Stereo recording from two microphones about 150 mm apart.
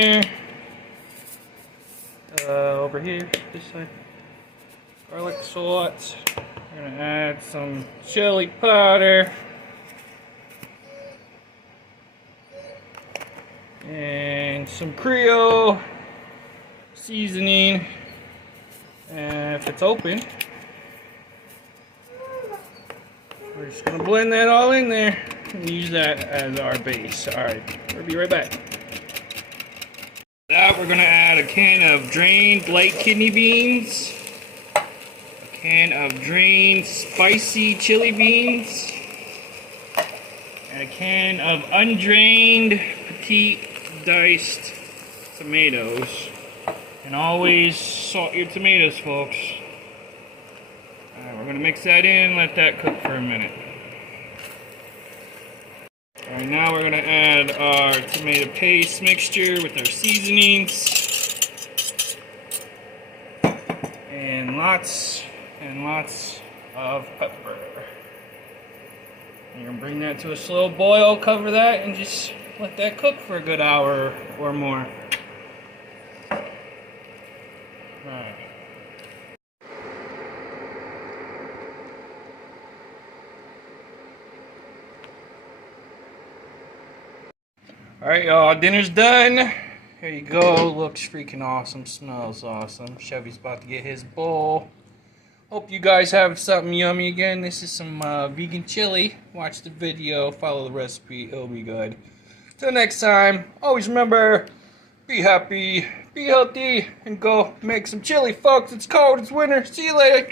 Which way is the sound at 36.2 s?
85° right.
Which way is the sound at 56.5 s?
50° right (ahead or behind).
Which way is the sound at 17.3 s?
25° right (ahead or behind).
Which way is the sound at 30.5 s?
90° right.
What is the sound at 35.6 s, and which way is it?
Speech, 75° right (ahead or behind).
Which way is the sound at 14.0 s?
40° right (ahead or behind).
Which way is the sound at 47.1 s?
40° right (ahead or behind).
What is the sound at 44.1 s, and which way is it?
Speech, 70° right (ahead or behind).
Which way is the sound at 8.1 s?
30° right (ahead or behind).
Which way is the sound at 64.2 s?
30° right (ahead or behind).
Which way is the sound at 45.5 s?
70° right (ahead or behind).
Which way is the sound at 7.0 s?
15° right (ahead or behind).